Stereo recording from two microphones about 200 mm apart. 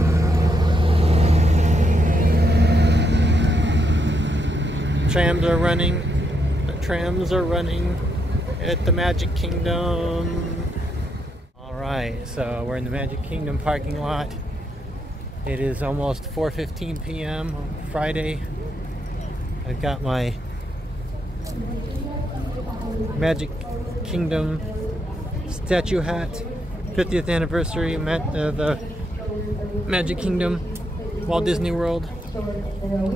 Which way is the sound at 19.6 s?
Centre (ahead or behind).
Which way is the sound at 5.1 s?
5° right (ahead or behind).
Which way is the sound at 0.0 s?
15° right (ahead or behind).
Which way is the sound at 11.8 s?
Centre (ahead or behind).